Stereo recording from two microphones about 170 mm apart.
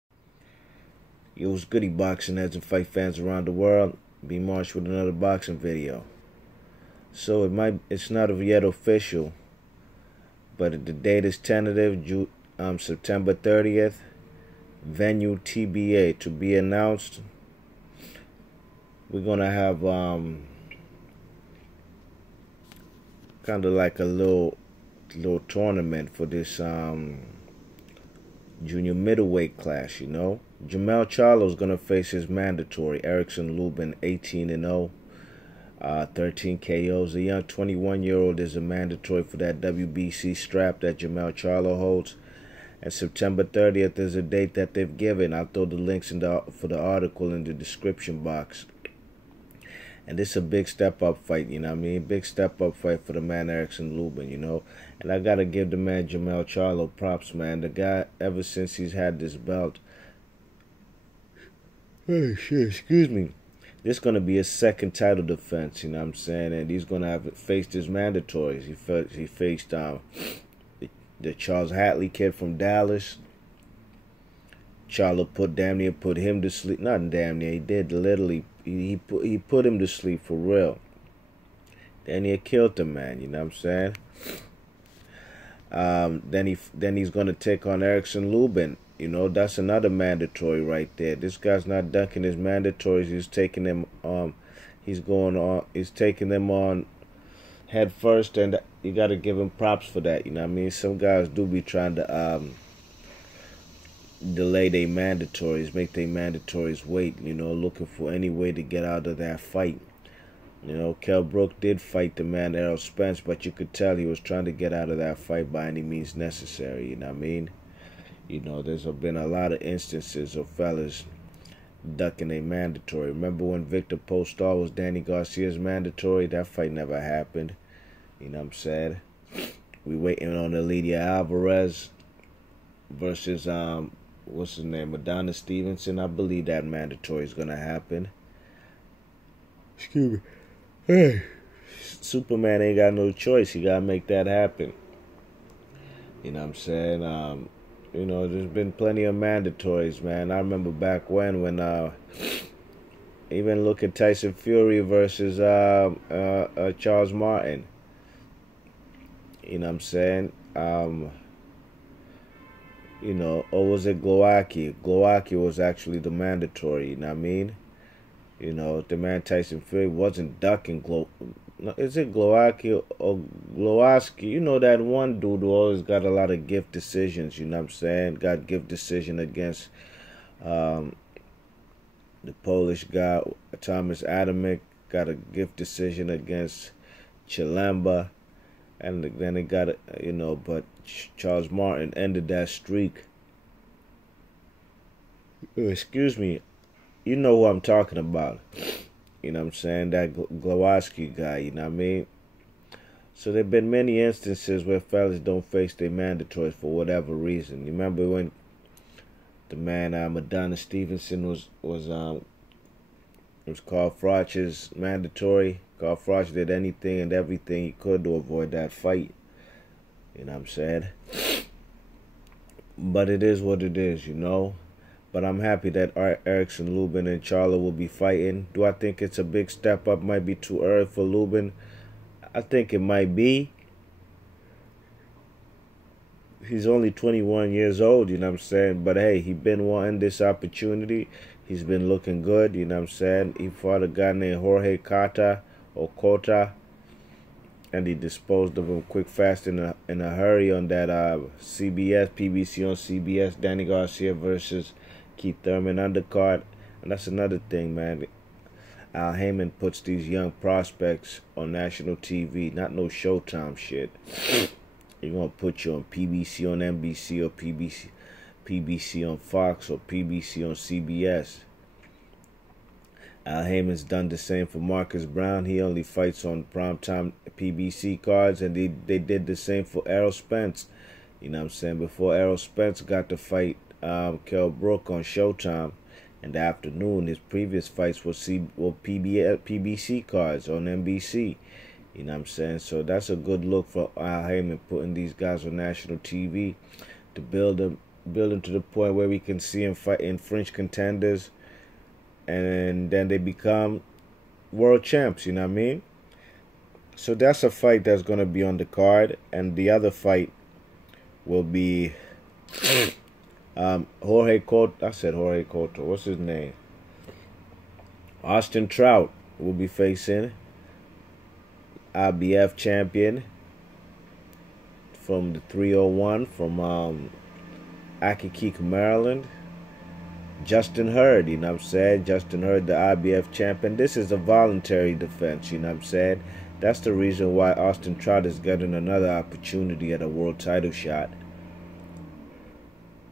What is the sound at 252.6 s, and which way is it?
Speech, 45° left (ahead or behind).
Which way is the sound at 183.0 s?
Centre (ahead or behind).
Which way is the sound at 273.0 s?
Centre (ahead or behind).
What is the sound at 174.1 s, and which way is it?
Speech, 50° left (ahead or behind).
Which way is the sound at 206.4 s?
30° left (ahead or behind).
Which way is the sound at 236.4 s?
Centre (ahead or behind).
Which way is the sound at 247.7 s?
5° left (ahead or behind).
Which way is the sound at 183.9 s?
5° left (ahead or behind).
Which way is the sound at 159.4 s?
5° left (ahead or behind).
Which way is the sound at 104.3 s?
5° left (ahead or behind).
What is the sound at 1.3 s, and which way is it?
Speech, 5° right (ahead or behind).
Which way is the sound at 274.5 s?
5° left (ahead or behind).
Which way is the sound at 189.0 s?
5° left (ahead or behind).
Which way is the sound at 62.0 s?
5° right (ahead or behind).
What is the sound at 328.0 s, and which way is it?
Speech, centre (ahead or behind).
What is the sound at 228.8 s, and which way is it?
Speech, centre (ahead or behind).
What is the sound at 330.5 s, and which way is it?
Speech, centre (ahead or behind).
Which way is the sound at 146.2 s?
Centre (ahead or behind).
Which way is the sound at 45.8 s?
5° right (ahead or behind).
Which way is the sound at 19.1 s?
5° right (ahead or behind).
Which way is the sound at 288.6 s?
10° left (ahead or behind).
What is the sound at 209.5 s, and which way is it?
Speech, 5° left (ahead or behind).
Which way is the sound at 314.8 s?
5° right (ahead or behind).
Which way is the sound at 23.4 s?
Centre (ahead or behind).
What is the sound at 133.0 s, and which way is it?
Speech, 45° left (ahead or behind).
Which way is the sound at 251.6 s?
5° left (ahead or behind).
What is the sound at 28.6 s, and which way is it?
Speech, centre (ahead or behind).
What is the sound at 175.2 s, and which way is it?
Speech, 5° left (ahead or behind).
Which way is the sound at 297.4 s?
10° left (ahead or behind).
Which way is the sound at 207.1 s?
Centre (ahead or behind).